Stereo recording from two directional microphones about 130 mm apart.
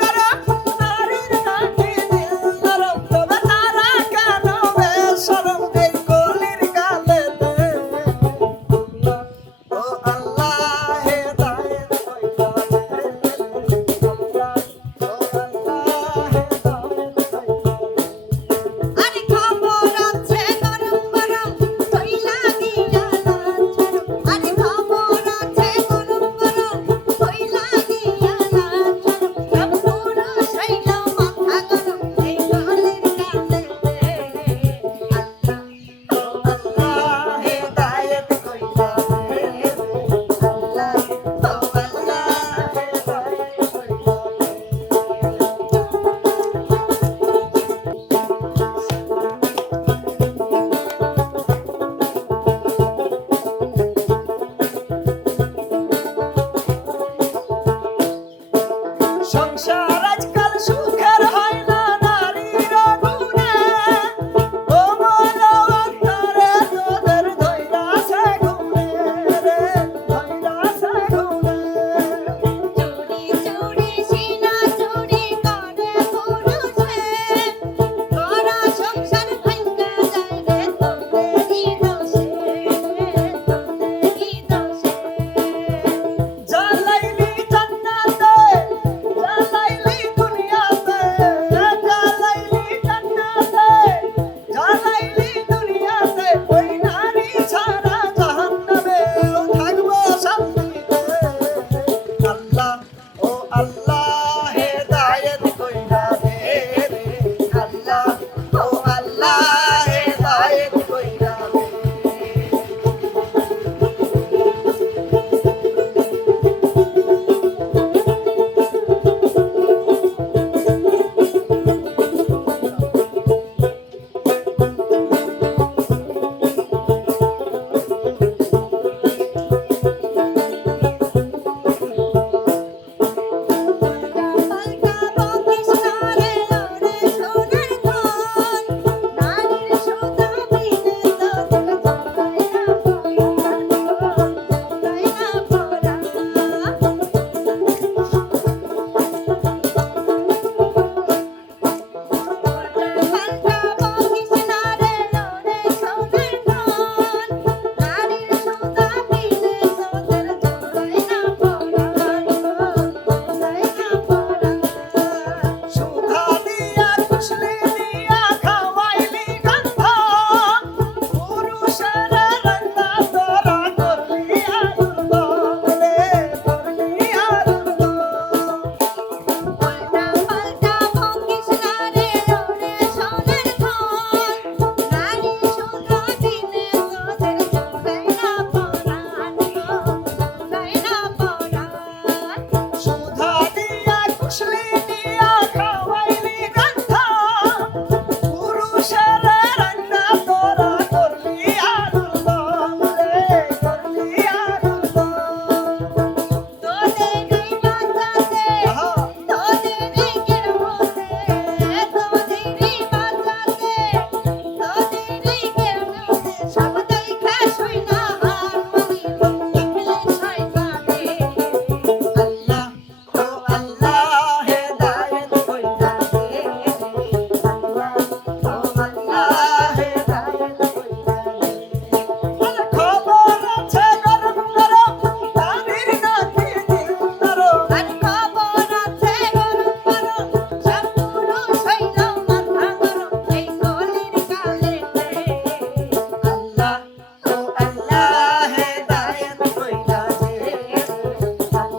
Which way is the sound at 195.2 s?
5° right (ahead or behind).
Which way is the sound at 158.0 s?
40° right (ahead or behind).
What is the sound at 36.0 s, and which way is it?
Music, 40° right (ahead or behind).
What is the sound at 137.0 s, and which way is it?
Music, 40° right (ahead or behind).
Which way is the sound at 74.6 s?
40° right (ahead or behind).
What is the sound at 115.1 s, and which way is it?
Music, 40° right (ahead or behind).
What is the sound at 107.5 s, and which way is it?
Music, 5° right (ahead or behind).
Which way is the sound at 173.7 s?
40° right (ahead or behind).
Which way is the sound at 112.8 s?
40° right (ahead or behind).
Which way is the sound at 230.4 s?
40° right (ahead or behind).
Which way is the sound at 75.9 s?
40° right (ahead or behind).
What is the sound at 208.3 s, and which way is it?
Music, 5° right (ahead or behind).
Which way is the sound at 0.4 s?
40° right (ahead or behind).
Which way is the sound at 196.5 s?
Centre (ahead or behind).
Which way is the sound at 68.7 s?
40° right (ahead or behind).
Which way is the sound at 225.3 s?
45° right (ahead or behind).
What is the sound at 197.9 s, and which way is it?
Music, 45° right (ahead or behind).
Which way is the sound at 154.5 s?
5° right (ahead or behind).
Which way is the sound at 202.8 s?
30° right (ahead or behind).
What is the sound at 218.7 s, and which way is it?
Music, 40° right (ahead or behind).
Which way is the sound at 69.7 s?
40° right (ahead or behind).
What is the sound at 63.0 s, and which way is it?
Music, 40° right (ahead or behind).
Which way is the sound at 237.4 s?
5° right (ahead or behind).